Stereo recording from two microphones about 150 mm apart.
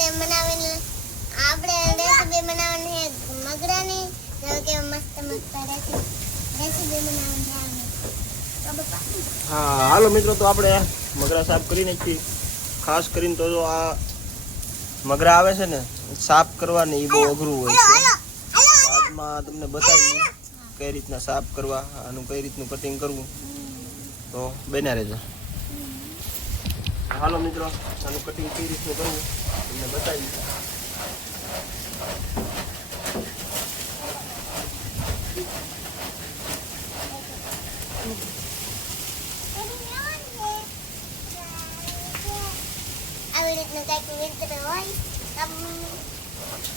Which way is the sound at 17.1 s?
15° left (ahead or behind).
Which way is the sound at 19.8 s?
35° left (ahead or behind).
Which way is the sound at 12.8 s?
5° left (ahead or behind).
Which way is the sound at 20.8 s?
10° left (ahead or behind).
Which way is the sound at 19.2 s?
15° left (ahead or behind).